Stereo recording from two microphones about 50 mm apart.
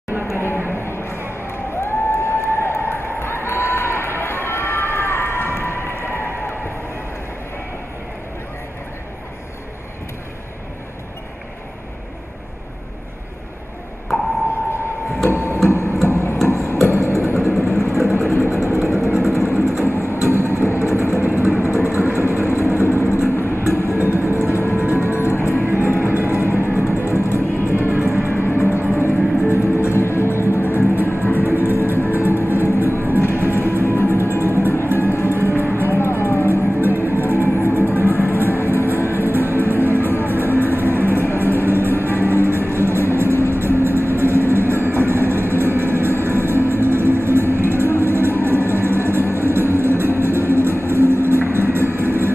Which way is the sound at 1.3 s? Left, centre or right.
Left.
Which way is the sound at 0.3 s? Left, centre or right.
Left.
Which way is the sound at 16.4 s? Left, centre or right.
Left.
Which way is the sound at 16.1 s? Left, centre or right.
Left.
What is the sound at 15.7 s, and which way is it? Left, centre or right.
Music, left.